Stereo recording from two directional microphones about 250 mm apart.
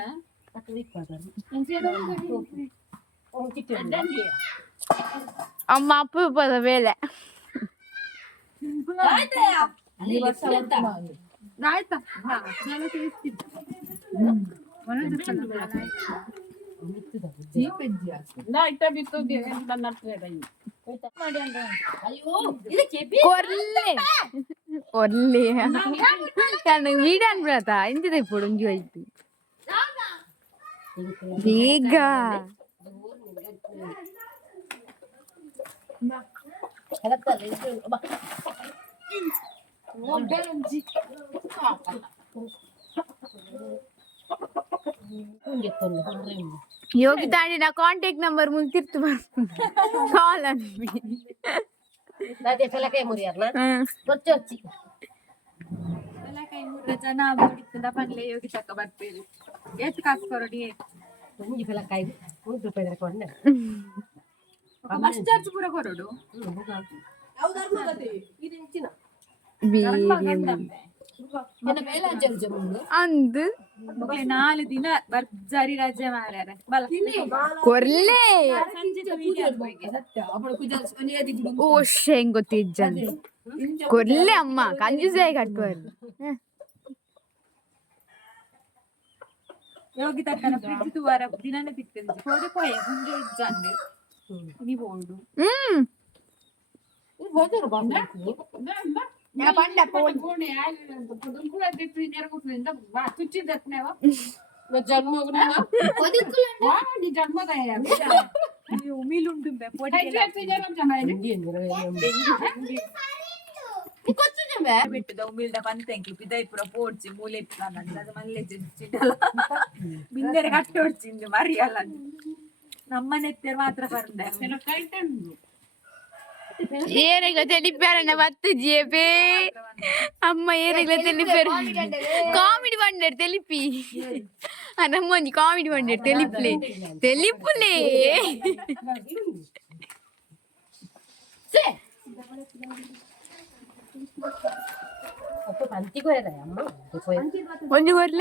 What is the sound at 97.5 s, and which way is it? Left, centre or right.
Speech, centre.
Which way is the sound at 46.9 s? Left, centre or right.
Centre.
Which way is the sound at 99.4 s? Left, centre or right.
Centre.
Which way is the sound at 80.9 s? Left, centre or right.
Right.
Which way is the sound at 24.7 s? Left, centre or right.
Centre.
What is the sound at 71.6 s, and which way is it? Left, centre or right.
Speech, left.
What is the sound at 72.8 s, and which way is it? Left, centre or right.
A woman's voice, centre.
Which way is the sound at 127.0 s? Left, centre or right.
Centre.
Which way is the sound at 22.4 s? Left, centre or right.
Left.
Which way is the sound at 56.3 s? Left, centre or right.
Right.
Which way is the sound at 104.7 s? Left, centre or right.
Left.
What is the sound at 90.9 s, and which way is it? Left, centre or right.
A woman's voice, centre.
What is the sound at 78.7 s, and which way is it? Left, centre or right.
A woman's voice, centre.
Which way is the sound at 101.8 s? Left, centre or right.
Left.